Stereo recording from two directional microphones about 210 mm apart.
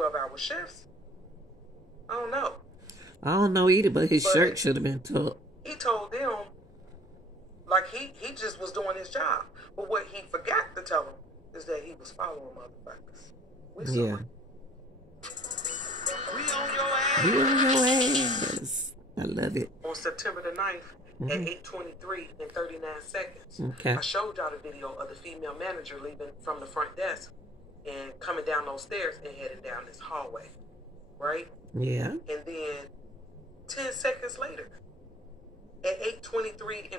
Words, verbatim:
twelve hour shifts? I don't know. I don't know either, but his but shirt should have been tucked. He told them, like, he, he just was doing his job. But what he forgot to tell them is that he was following motherfuckers. We saw yeah. We on your ass. We on your ass. I love it. On September the ninth, mm-hmm. at eight twenty-three and thirty-nine seconds, okay. I showed y'all the video of the female manager leaving from the front desk and coming down those stairs and heading down this hallway, right? Yeah. And then ten seconds later, at eight twenty-three and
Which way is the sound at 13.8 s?
15° right (ahead or behind).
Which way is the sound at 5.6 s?
Centre (ahead or behind).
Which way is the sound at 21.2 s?
15° right (ahead or behind).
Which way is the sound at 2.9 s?
15° right (ahead or behind).